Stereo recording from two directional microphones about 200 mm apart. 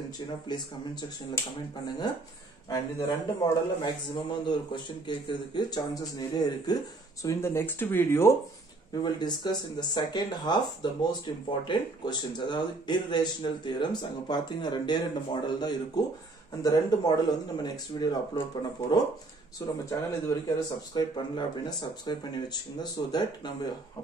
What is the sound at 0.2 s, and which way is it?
Speech, 25° left (ahead or behind).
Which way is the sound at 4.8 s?
20° left (ahead or behind).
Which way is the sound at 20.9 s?
20° left (ahead or behind).